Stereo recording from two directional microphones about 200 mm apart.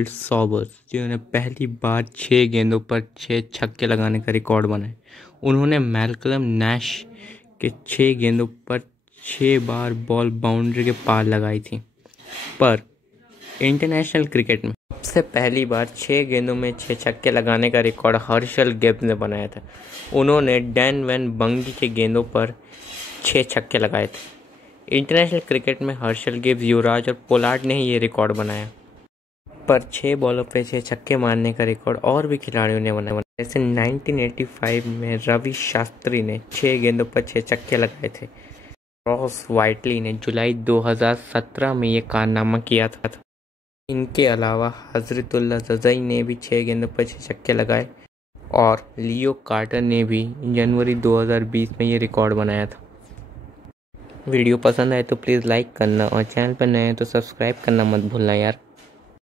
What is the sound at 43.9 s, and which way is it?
Speech, 20° left (ahead or behind).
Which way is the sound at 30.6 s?
20° left (ahead or behind).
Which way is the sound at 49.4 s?
5° right (ahead or behind).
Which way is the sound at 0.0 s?
10° left (ahead or behind).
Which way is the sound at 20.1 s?
5° left (ahead or behind).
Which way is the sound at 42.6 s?
10° left (ahead or behind).